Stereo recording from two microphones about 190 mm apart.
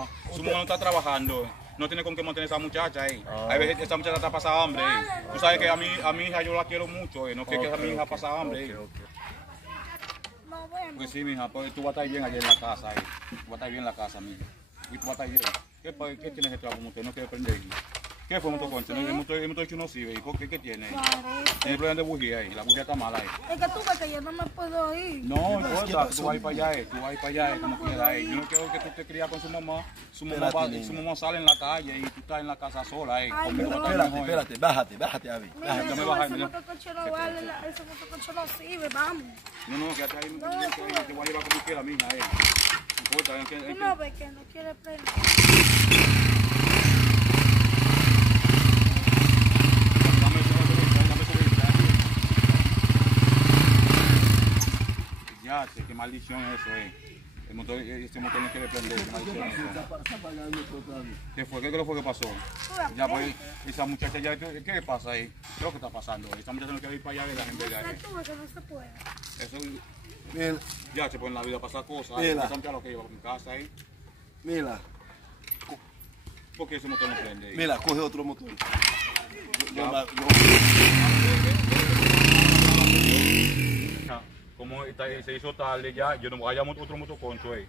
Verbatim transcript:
Su mujer no está trabajando, no tiene con qué mantener a esa muchacha ahí. Oh. Hay veces esa muchacha está pasando hambre. Eh. Tú sabes que a mi, a mi hija yo la quiero mucho, eh. no quiero okay, que a mi hija okay, pase hambre. Okay, okay. Pues sí, mija, pues tú vas a estar bien allá en la casa ahí. Tú vas a estar bien en la casa, mija. Y tú vas a estar bien. ¿Qué, qué tienes detrás como usted? No quiere prender ahí. ¿Qué fue motor concha? El motor hecho no sirve. ¿Qué, qué tiene ahí? Tiene problema de bujía ahí. La bujía está mala ahí. Es que tú ves que yo no me puedo ir. No, importa. Tú vas a ir para allá, eh. Tú vas a ir para allá, eh, como quieras. Eh. Yo no quiero que tú te crías con su mamá. Su mamá, va, su mamá sale en la calle y tú estás en la casa sola, eh. Ay, no. Espérate, espérate, bájate, bájate a ver. Bájate, no, no, bajar, ese motoconcho no vale, ese motoconcho no sirve, vamos. No, no, quédate ahí. No, no, te, te voy a llevar como quiera, mija, eh. No importa, es que... Tú no ves que no quiere prender. Ya, sé qué maldición es eso, eh. El motor, este motor no quiere prender, qué maldición es eso. ¿Qué fue? ¿Qué, qué fue que pasó? Ya, pues, esa muchacha ya, ¿qué pasa ahí? ¿Qué es lo que está pasando? Esa muchacha no quiere ir para allá, ¿verdad? En verdad, eh. que no se puede. Eso, mira. Ya, se puede en la vida pasar cosas. Mira. Esa muchacha lo que lleva a mi casa ahí. Mira. ¿Por qué ese motor no prende ahí? Mira, coge otro motor. Yo, yo, yo. Como está, se hizo tarde ya, yo no voy a llamar otro motoconcho, eh.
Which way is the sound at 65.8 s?
20° left (ahead or behind).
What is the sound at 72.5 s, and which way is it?
Speech, 30° left (ahead or behind).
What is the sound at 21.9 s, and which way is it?
Speech, 20° left (ahead or behind).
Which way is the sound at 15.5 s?
Centre (ahead or behind).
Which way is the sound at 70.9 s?
35° left (ahead or behind).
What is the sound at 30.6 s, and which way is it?
Speech, 25° left (ahead or behind).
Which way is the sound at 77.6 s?
5° right (ahead or behind).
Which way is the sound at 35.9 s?
20° left (ahead or behind).